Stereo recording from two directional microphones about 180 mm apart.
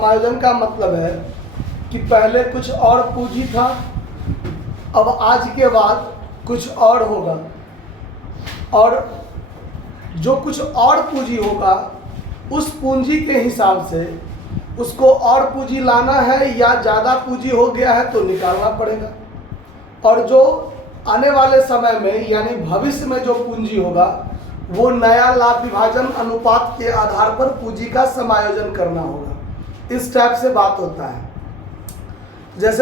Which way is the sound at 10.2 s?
25° left (ahead or behind).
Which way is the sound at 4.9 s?
25° left (ahead or behind).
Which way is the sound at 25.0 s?
20° left (ahead or behind).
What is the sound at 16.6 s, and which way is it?
Speech, 25° left (ahead or behind).